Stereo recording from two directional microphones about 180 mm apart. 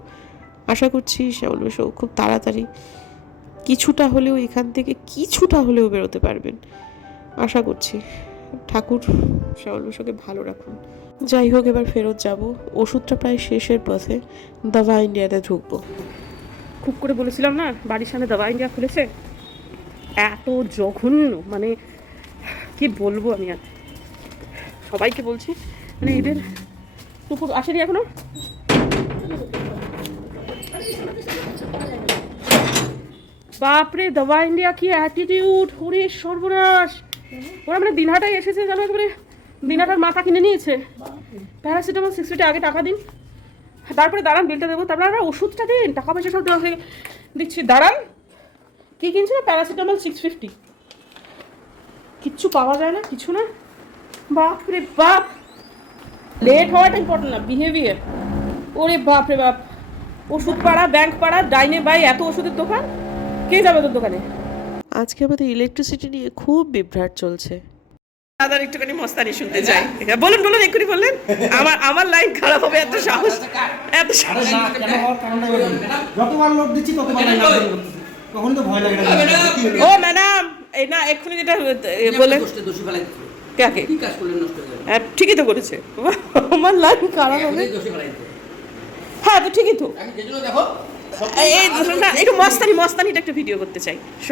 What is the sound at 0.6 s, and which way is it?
Speech, 40° left (ahead or behind).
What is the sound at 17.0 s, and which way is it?
Speech, 20° right (ahead or behind).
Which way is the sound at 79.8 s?
20° right (ahead or behind).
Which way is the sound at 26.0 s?
15° right (ahead or behind).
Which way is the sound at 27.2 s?
30° right (ahead or behind).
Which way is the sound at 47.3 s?
25° right (ahead or behind).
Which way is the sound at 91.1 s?
10° right (ahead or behind).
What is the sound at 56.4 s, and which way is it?
Speech, 20° right (ahead or behind).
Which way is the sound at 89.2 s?
15° right (ahead or behind).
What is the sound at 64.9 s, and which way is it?
A woman's voice, 50° left (ahead or behind).